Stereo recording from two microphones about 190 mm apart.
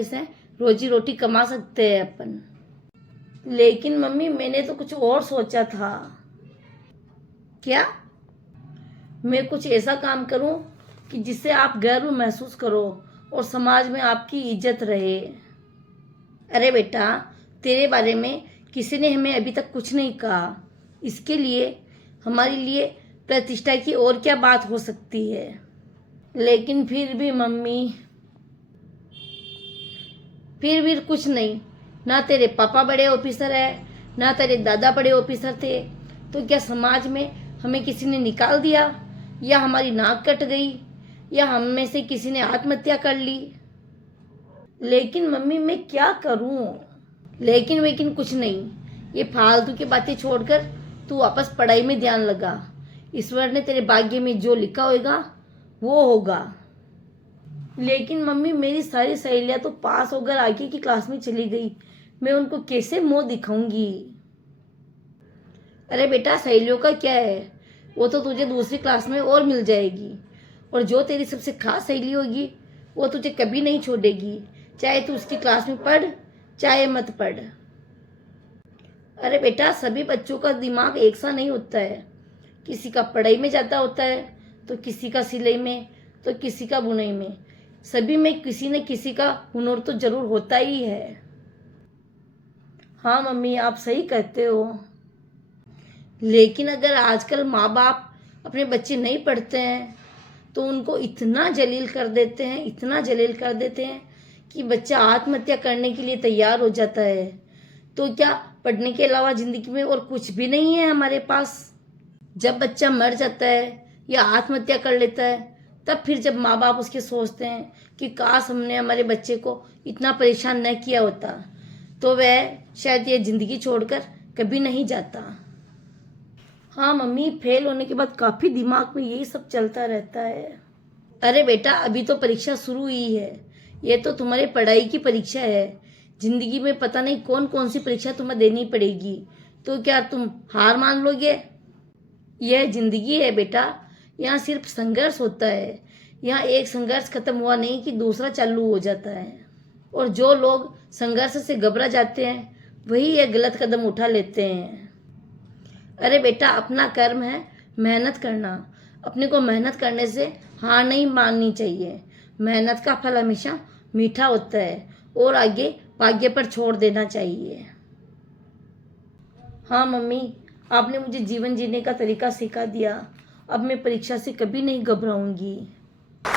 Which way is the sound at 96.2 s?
20° right (ahead or behind).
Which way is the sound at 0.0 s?
20° right (ahead or behind).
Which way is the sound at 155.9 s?
15° right (ahead or behind).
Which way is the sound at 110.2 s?
15° right (ahead or behind).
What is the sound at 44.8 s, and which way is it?
A woman's voice, 15° right (ahead or behind).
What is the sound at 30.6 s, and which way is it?
A woman's voice, 20° right (ahead or behind).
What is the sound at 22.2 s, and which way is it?
A woman's voice, 15° right (ahead or behind).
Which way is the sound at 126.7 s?
15° right (ahead or behind).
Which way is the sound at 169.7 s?
15° right (ahead or behind).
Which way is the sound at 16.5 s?
15° right (ahead or behind).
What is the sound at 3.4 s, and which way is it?
A woman's voice, 15° right (ahead or behind).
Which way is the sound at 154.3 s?
15° right (ahead or behind).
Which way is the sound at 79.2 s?
15° right (ahead or behind).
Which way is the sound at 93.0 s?
15° right (ahead or behind).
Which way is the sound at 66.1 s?
20° right (ahead or behind).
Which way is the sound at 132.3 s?
20° right (ahead or behind).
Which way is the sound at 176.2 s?
Centre (ahead or behind).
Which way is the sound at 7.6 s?
15° right (ahead or behind).